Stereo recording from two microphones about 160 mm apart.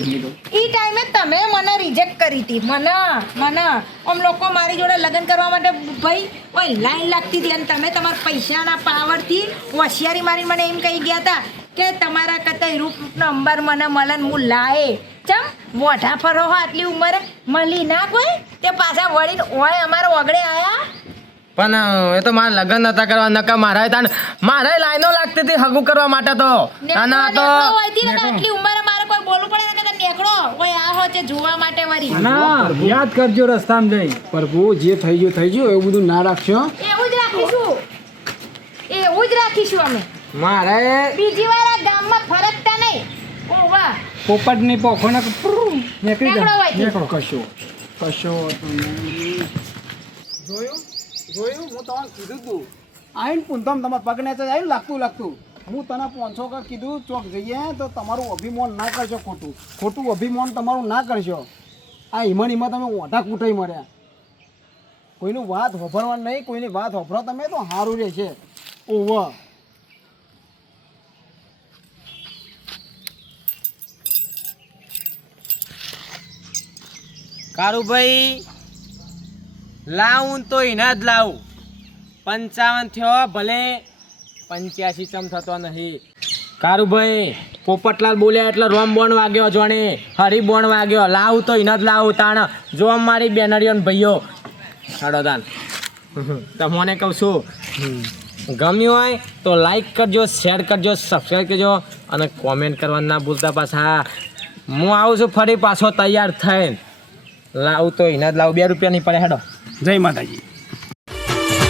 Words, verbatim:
ઈ ટાઈમે તમે મને રિજેક્ટ કરી હતી મને મને આમ લોકો મારી જોડે લગ્ન કરવા માટે ભાઈ ઓય લાઈન લાગતી હતી અને તમે તમારા પૈસાના પાવરથી હોશિયારી મારી મને એમ કહી ગયા હતા કે તમારા કરતાં રૂપનો અંબર મને મળે ને હું લાએ ચમ મોઢા ફરો હો આટલી ઉંમરે મળી ના કોઈ તે પાછા વળીને ઓય અમારા ઓગળે આવ્યા પણ એ તો મારા લગ્ન નતા કરવા નકા મારા તાન મારે લાઈનો લાગતી હતી હગું કરવા માટે તો આના તો આટલી ઉંમરે મારે કોઈ બોલવું પડે કે નેકડો કોઈ આ હો છે જોવા માટે વરી ના યાદ કરજો રસ્તામાં જઈ પ્રભુ જે થઈ ગયું થઈ ગયું એવું બધું ના રાખશો એવું જ રાખીશું એવું જ રાખીશું અમે મારે બીજી વાર આ ગામમાં ફરકતા નહીં ઓ વાહ પોપટની પોખોને નીકળી જાય નેકડો કશો કશો જોયું જોયું હું તમને કીધું તું આવીને પૂનતમ તમારા પગને તો આવીને લાગતું લાગતું હું તને પાંચસો કા કીધું ચોક જઈએ તો તમારું અભિમાન ના કરશો ખોટું ખોટું અભિમાન તમારું ના કરશો આ હિમણ હિમણ તમે ઓઢા કૂટાઈ મળ્યા કોઈનું વાત હોભરવાનું નહીં કોઈની વાત હોભરો તમે તો સારું રહેશે ઓવર કારુભાઈ લાવું તો એના જ લાવું પંચાવન થયો ભલે પંચ્યાસી ચમ થતો નહીં કારુભાઈ પોપટલાલ બોલ્યા એટલે રોમ બોણ વાગ્યો જોણે હરી બોણ વાગ્યો લાવું તો એના જ લાવું તાણ જો મારી બેનરીઓ ને ભાઈઓ હાડો તાન તમને કહું છું ગમ્યું હોય તો લાઈક કરજો શેર કરજો સબસ્ક્રાઈબ કરજો અને કોમેન્ટ કરવાનું ના ભૂલતા પાછા હું આવું છું ફરી પાછો તૈયાર થઈને લાવું તો એના જ લાવું બે રૂપિયાની પડે હેડો જય માતાજી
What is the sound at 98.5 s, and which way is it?
Speech, 30° left (ahead or behind).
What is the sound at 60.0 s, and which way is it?
A man's voice, 15° left (ahead or behind).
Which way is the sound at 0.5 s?
25° left (ahead or behind).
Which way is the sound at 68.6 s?
Centre (ahead or behind).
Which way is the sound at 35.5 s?
35° left (ahead or behind).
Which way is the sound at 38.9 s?
55° left (ahead or behind).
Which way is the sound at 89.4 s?
25° left (ahead or behind).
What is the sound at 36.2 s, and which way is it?
Speech, 25° left (ahead or behind).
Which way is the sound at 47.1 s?
25° left (ahead or behind).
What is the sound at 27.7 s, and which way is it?
A woman's voice, 30° left (ahead or behind).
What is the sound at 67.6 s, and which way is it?
Speech, centre (ahead or behind).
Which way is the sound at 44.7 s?
10° right (ahead or behind).